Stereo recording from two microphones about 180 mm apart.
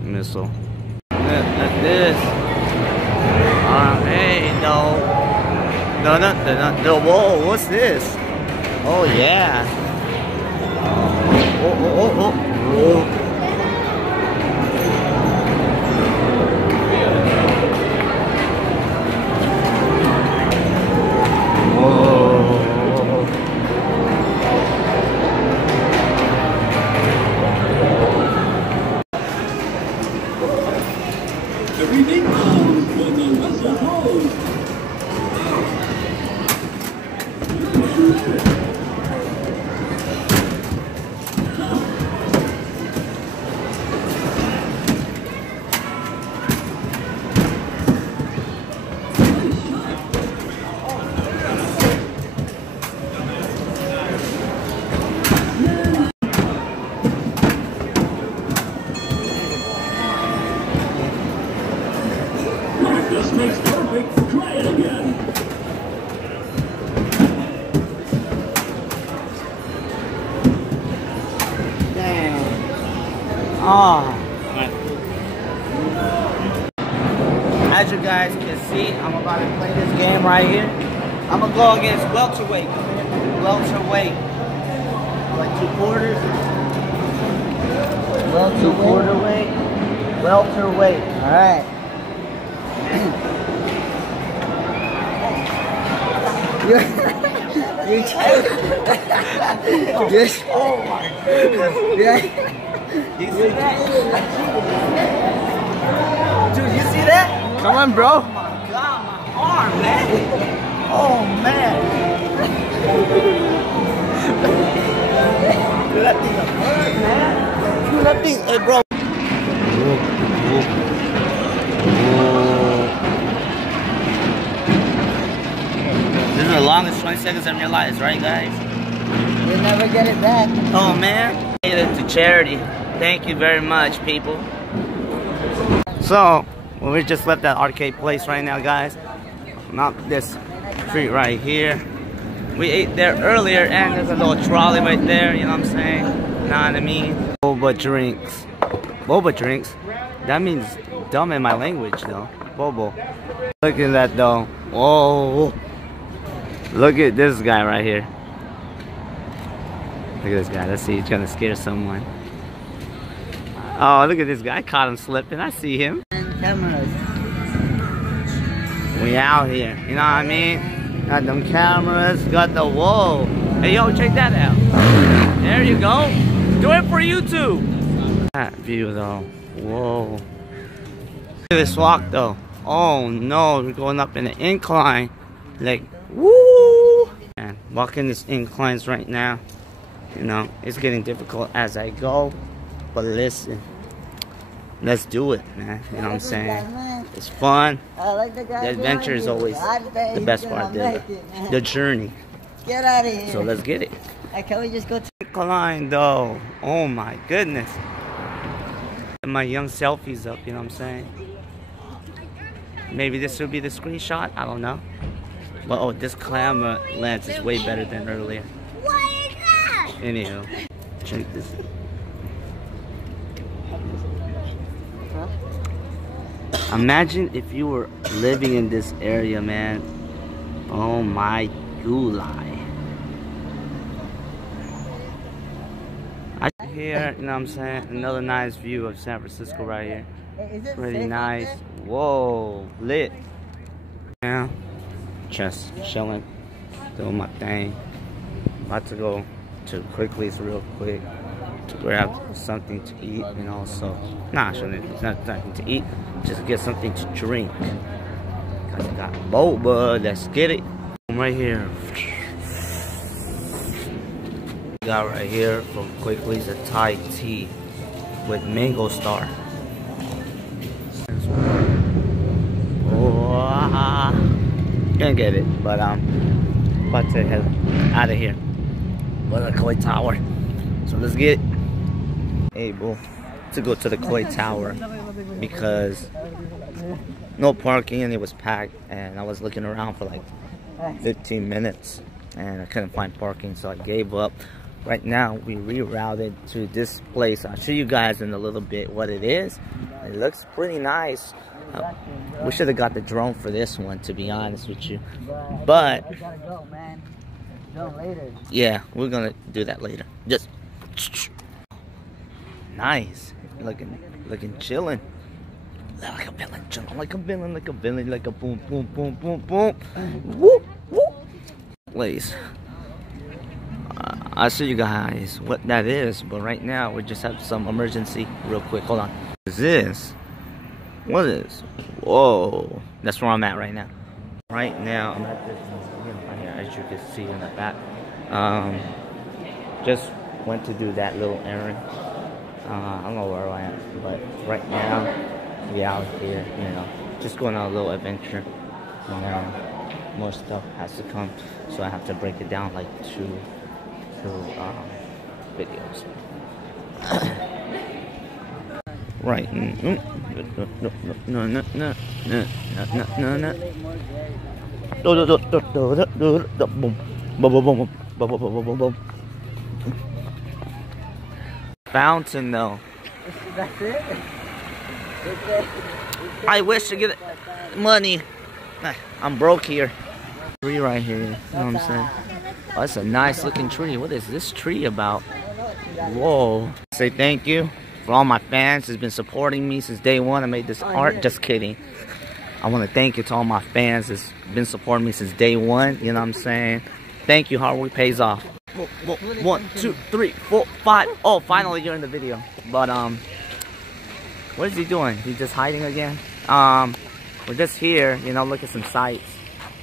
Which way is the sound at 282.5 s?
15° left (ahead or behind).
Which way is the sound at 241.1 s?
5° right (ahead or behind).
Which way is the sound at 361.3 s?
5° left (ahead or behind).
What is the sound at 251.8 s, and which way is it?
Speech, 10° left (ahead or behind).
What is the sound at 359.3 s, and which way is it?
Speech, 15° left (ahead or behind).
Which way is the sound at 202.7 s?
50° right (ahead or behind).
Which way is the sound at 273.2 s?
5° right (ahead or behind).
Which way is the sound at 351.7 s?
10° left (ahead or behind).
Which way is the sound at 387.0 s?
5° left (ahead or behind).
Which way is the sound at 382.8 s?
5° right (ahead or behind).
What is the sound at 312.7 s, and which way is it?
A man's voice, 5° right (ahead or behind).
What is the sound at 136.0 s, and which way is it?
Speech, centre (ahead or behind).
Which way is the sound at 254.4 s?
5° left (ahead or behind).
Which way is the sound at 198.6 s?
5° left (ahead or behind).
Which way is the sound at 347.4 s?
5° left (ahead or behind).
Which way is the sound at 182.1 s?
5° right (ahead or behind).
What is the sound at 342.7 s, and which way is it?
Speech, 10° left (ahead or behind).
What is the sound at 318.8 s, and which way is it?
Speech, centre (ahead or behind).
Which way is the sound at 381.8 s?
45° right (ahead or behind).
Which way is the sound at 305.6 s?
Centre (ahead or behind).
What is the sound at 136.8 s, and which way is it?
Speech, 10° left (ahead or behind).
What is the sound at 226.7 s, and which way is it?
Speech, centre (ahead or behind).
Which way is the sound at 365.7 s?
15° left (ahead or behind).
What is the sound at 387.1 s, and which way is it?
Speech, centre (ahead or behind).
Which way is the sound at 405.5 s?
20° left (ahead or behind).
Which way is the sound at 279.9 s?
Centre (ahead or behind).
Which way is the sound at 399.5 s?
Centre (ahead or behind).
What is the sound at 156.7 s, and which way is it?
Speech, centre (ahead or behind).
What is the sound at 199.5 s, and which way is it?
Speech, 20° right (ahead or behind).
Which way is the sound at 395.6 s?
15° left (ahead or behind).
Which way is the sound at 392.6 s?
15° left (ahead or behind).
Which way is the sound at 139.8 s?
15° left (ahead or behind).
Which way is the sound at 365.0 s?
5° left (ahead or behind).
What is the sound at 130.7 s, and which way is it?
Speech, centre (ahead or behind).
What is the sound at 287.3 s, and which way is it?
Speech, centre (ahead or behind).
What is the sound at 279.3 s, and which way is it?
Speech, 15° left (ahead or behind).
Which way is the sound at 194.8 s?
5° left (ahead or behind).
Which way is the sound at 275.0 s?
Centre (ahead or behind).